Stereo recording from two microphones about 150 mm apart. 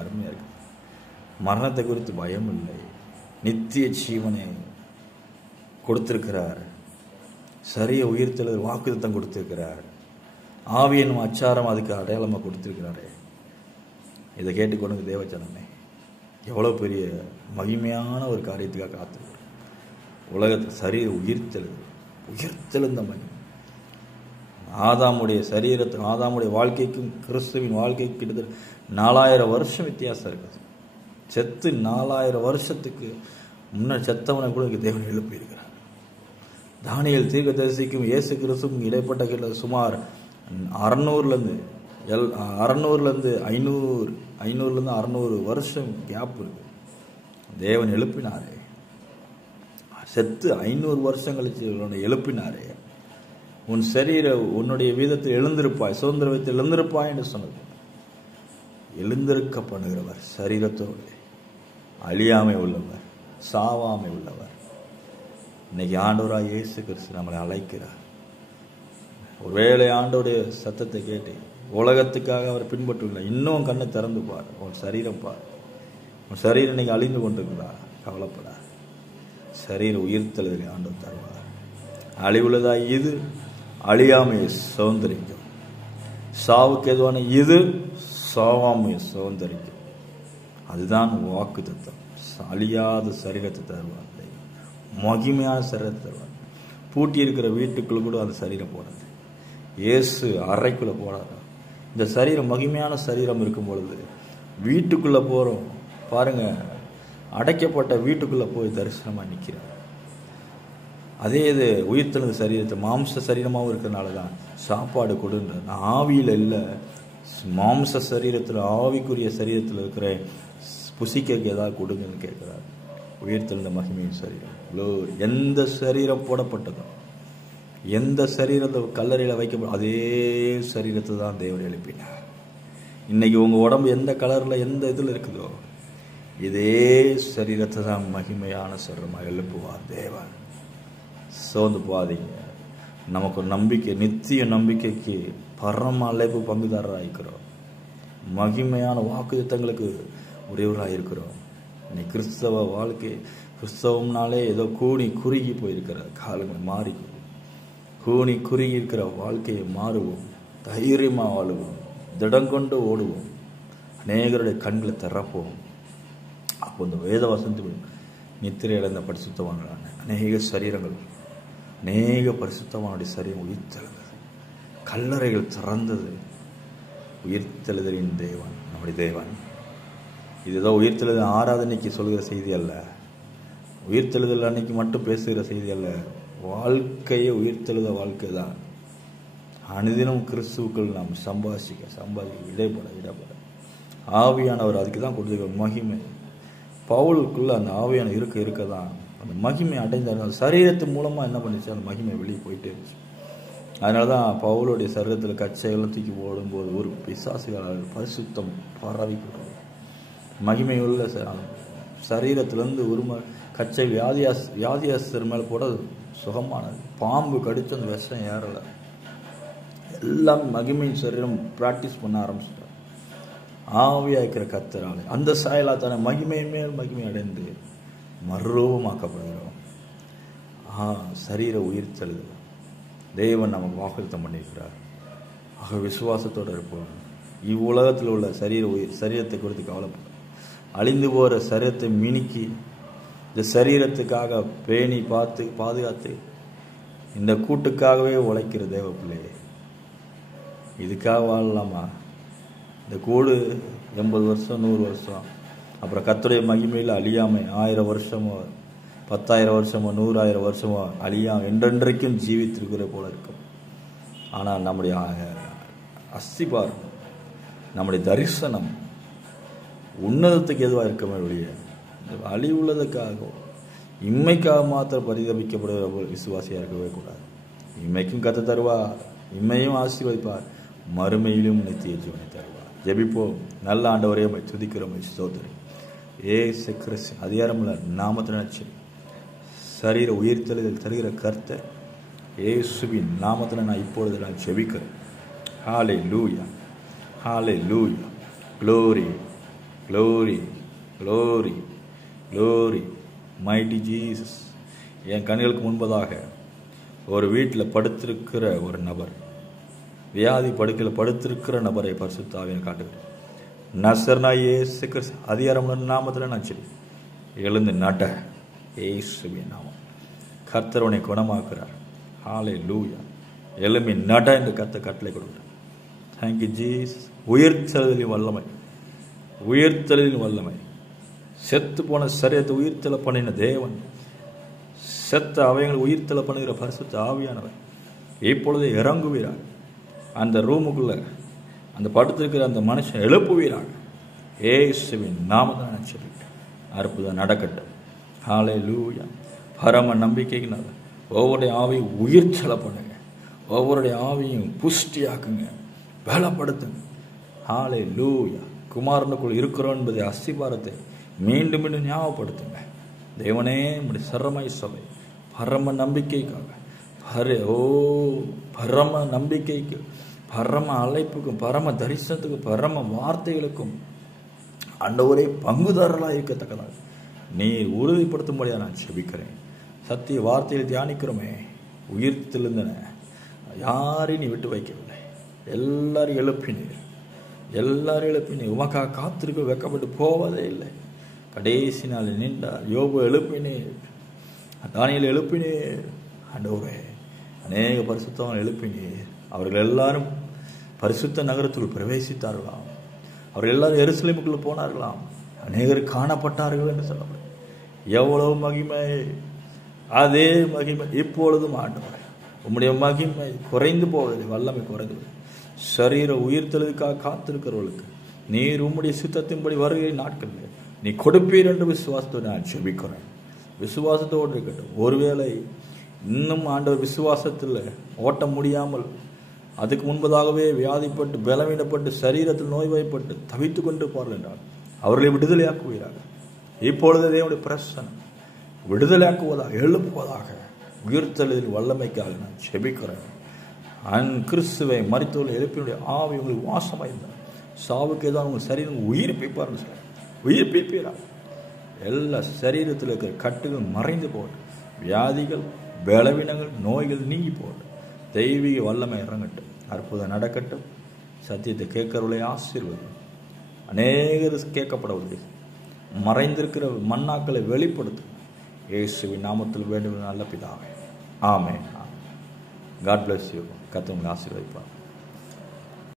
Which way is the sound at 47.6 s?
15° left (ahead or behind).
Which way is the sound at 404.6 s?
20° left (ahead or behind).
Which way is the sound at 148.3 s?
20° left (ahead or behind).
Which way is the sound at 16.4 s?
20° left (ahead or behind).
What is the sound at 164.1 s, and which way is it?
A man's voice, 20° left (ahead or behind).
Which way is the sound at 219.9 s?
25° left (ahead or behind).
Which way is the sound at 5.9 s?
20° left (ahead or behind).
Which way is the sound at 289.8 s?
15° left (ahead or behind).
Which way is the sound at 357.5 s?
20° left (ahead or behind).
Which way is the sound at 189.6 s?
20° left (ahead or behind).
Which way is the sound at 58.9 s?
20° left (ahead or behind).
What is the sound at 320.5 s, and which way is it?
A man's voice, 15° left (ahead or behind).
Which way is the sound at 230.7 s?
20° left (ahead or behind).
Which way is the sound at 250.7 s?
20° left (ahead or behind).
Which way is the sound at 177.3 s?
20° left (ahead or behind).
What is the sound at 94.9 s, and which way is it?
A man's voice, 20° left (ahead or behind).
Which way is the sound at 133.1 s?
15° left (ahead or behind).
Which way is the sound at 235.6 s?
20° left (ahead or behind).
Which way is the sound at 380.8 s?
15° left (ahead or behind).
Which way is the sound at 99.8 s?
20° left (ahead or behind).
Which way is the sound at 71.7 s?
15° left (ahead or behind).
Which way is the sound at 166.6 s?
20° left (ahead or behind).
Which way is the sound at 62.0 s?
20° left (ahead or behind).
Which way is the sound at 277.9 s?
20° left (ahead or behind).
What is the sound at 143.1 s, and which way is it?
A man's voice, 15° left (ahead or behind).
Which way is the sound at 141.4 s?
20° left (ahead or behind).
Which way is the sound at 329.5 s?
15° left (ahead or behind).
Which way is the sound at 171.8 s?
20° left (ahead or behind).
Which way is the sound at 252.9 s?
20° left (ahead or behind).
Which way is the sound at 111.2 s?
15° left (ahead or behind).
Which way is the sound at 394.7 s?
15° left (ahead or behind).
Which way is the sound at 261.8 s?
20° left (ahead or behind).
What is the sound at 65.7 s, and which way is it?
A man's voice, 15° left (ahead or behind).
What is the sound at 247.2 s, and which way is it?
A man's voice, 20° left (ahead or behind).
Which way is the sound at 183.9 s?
20° left (ahead or behind).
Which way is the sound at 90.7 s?
20° left (ahead or behind).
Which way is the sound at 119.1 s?
20° left (ahead or behind).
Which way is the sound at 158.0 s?
20° left (ahead or behind).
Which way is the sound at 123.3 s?
20° left (ahead or behind).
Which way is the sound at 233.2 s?
20° left (ahead or behind).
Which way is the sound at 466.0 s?
20° left (ahead or behind).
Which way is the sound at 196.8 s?
20° left (ahead or behind).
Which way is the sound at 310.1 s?
15° left (ahead or behind).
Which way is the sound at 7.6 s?
20° left (ahead or behind).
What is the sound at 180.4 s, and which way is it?
A man's voice, 20° left (ahead or behind).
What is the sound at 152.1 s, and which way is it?
A man's voice, 25° left (ahead or behind).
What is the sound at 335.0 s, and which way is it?
A man's voice, 15° left (ahead or behind).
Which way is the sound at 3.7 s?
20° left (ahead or behind).